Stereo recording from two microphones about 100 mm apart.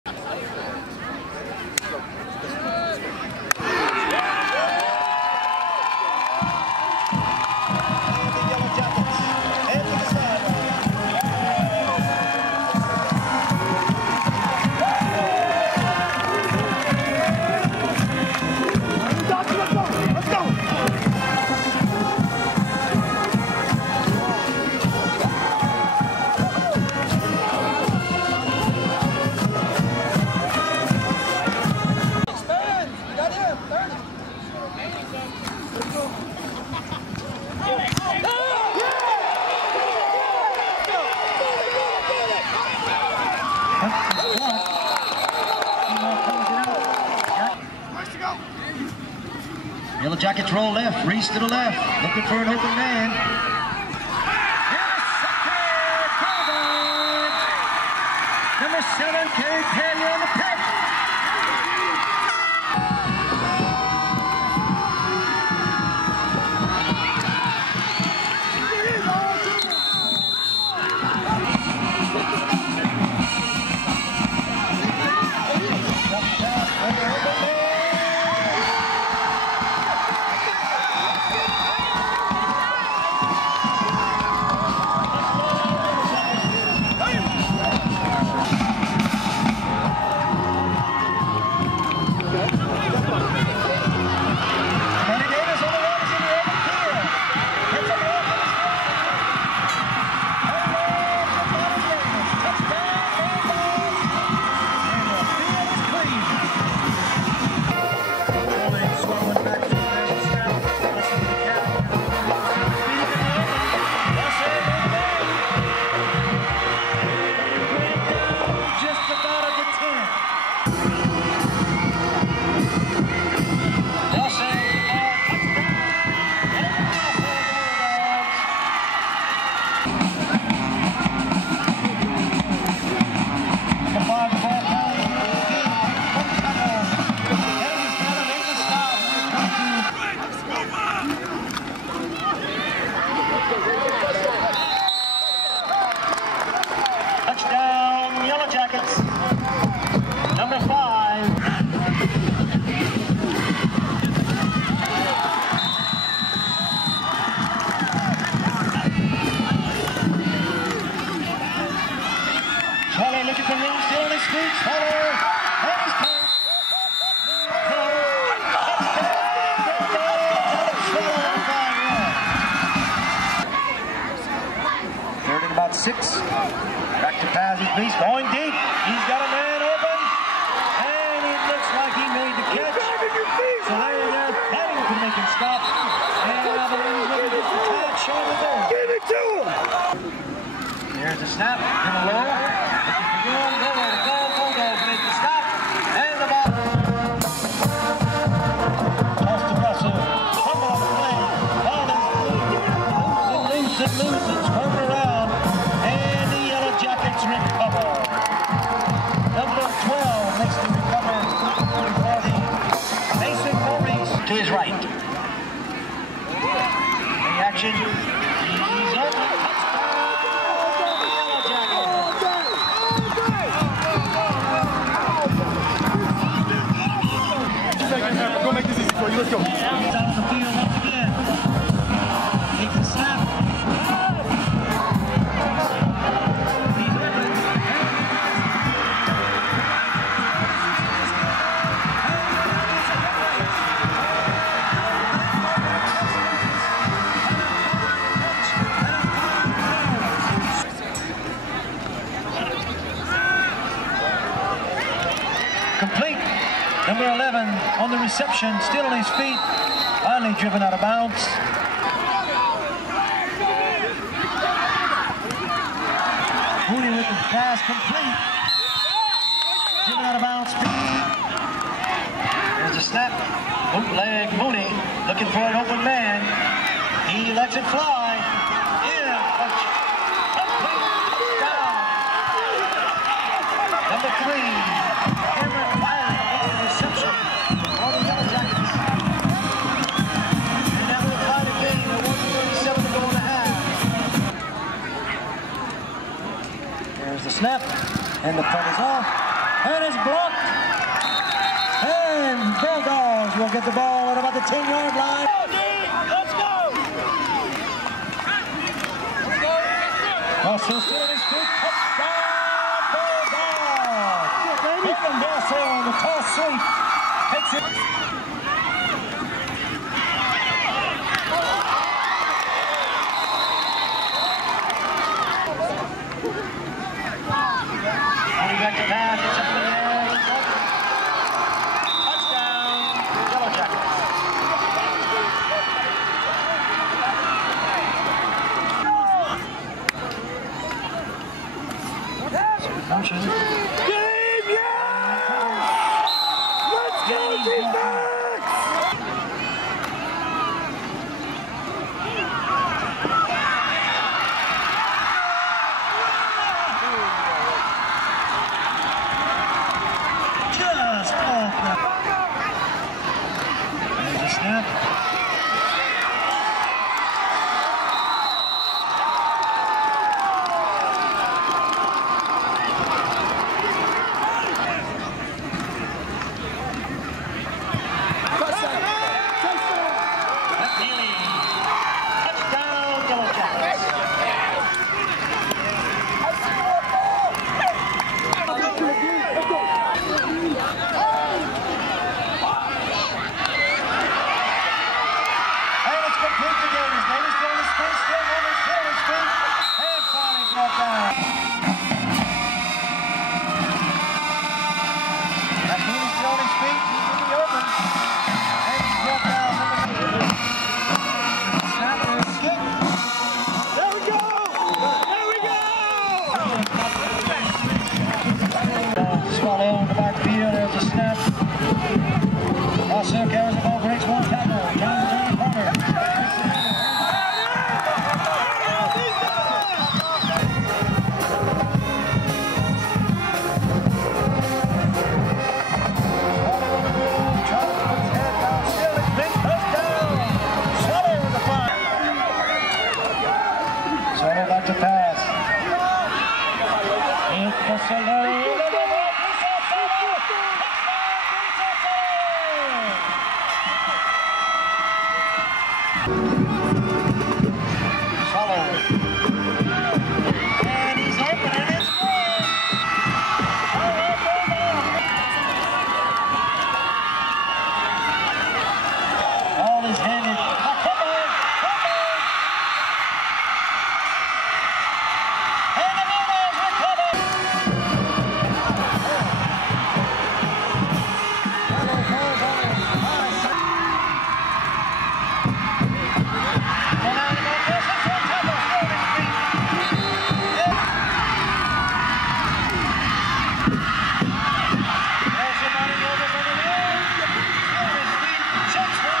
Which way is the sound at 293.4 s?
15° right (ahead or behind).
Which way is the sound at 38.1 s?
60° left (ahead or behind).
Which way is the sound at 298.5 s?
25° left (ahead or behind).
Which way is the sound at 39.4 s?
60° left (ahead or behind).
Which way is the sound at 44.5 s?
65° left (ahead or behind).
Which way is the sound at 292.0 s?
15° right (ahead or behind).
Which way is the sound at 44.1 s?
75° left (ahead or behind).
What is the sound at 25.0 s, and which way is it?
Music, 35° left (ahead or behind).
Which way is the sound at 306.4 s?
60° left (ahead or behind).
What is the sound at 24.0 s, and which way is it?
Music, 45° left (ahead or behind).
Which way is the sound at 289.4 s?
15° right (ahead or behind).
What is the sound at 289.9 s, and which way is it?
Music, 15° right (ahead or behind).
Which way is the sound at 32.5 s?
60° left (ahead or behind).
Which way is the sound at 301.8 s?
25° left (ahead or behind).